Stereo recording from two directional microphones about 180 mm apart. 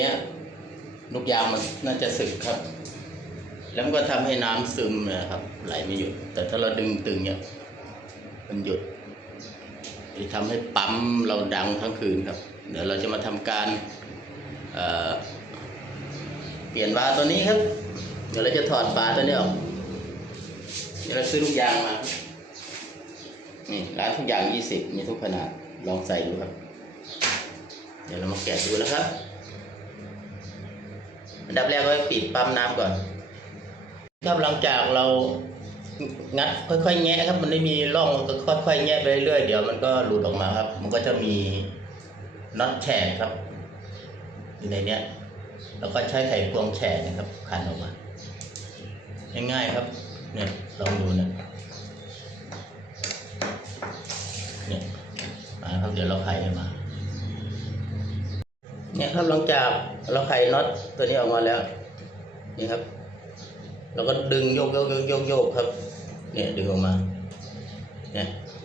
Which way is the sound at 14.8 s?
5° right (ahead or behind).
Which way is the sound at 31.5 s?
15° left (ahead or behind).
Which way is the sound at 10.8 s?
Centre (ahead or behind).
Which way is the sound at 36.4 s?
5° right (ahead or behind).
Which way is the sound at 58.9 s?
10° left (ahead or behind).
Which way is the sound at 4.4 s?
5° right (ahead or behind).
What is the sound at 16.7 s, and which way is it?
A man's voice, 15° left (ahead or behind).